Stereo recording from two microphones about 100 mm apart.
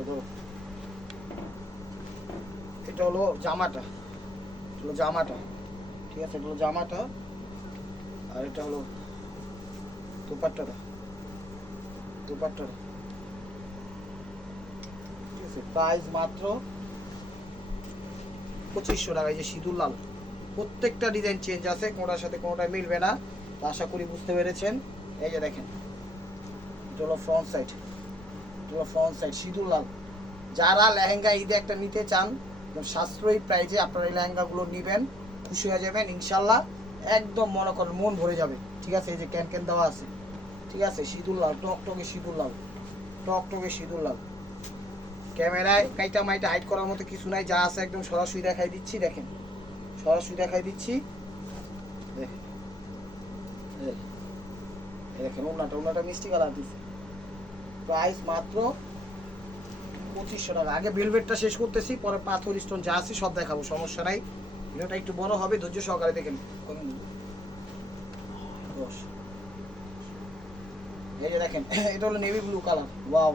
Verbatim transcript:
এটা হলো জামাটা, হলো জামাটা, ঠিক আছে, এটা হলো জামাটা, আর এটা হলো দুপাট্টাটা, দুপাট্টাটা, ঠিক আছে। প্রাইস মাত্র পঁচিশশো টাকা। এই যে সিঁদুর লাল, প্রত্যেকটা ডিজাইন চেঞ্জ আছে, কোনোটার সাথে কোনোটা মিলবে না, তো আশা করি বুঝতে পেরেছেন। এই যে দেখেন, এটা হলো ফ্রন্ট সাইড, এটা হলো ফ্রন্ট সাইড সিঁদুর লাল। যারা লেহেঙ্গা ঈদে একটা নিতে চান সাশ্রয়ী প্রাইজে আপনারা এই লেহেঙ্গাগুলো নেবেন, খুশি হয়ে যাবেন ইনশাল্লাহ, একদম মনে করেন মন ভরে যাবে, ঠিক আছে। এই যে ক্যান ক্যান দেওয়া আছে, ঠিক আছে, সিঁদুর লাল, টকটকে সিঁদুর লাল, টকটকে সিঁদুর লাল। ক্যামেরায় কাইটা মাইটা হাইড করার মতো কিছু নাই, যা আছে একদম সরাসরি দেখাই দিচ্ছি। দেখেন সরাসরি দেখাই দিচ্ছি, দেখেন দেখেন ওনাটা, ওনাটা মিষ্টি কালার দিচ্ছে। প্রাইস মাত্র পঁচিশশো টাকা। আগে ভেলভেটটা শেষ করতেছি, পরে পাথর স্টোন যা আছে সব দেখাবো, সমস্যা নাই। ভিডিওটা একটু বড় হবে, ধৈর্য সহকারে দেখেন। এই যে দেখেন, এটা হলো নেভি ব্লু কালার, ওয়াও।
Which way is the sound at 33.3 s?
45° right (ahead or behind).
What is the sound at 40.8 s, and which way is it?
Speech, 40° right (ahead or behind).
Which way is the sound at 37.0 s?
40° right (ahead or behind).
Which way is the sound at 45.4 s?
15° right (ahead or behind).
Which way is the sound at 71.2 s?
40° right (ahead or behind).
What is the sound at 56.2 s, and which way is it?
A man's voice, 50° right (ahead or behind).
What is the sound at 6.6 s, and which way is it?
Speech, 5° right (ahead or behind).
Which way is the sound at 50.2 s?
5° right (ahead or behind).